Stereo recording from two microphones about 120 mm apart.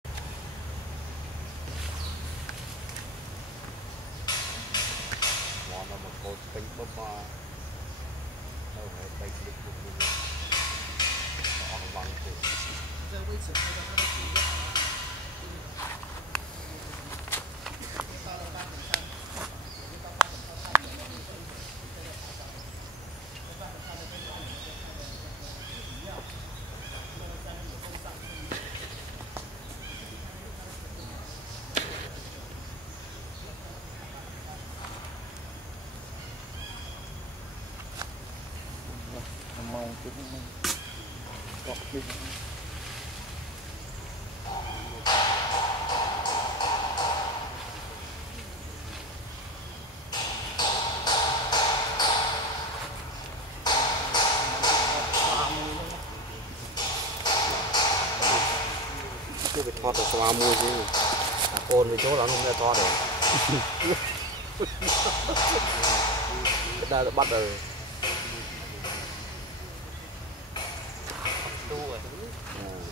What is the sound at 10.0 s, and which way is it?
Music, 35° left (ahead or behind).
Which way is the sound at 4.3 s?
35° left (ahead or behind).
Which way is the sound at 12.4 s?
35° left (ahead or behind).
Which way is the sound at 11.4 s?
35° left (ahead or behind).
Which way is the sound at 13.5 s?
35° left (ahead or behind).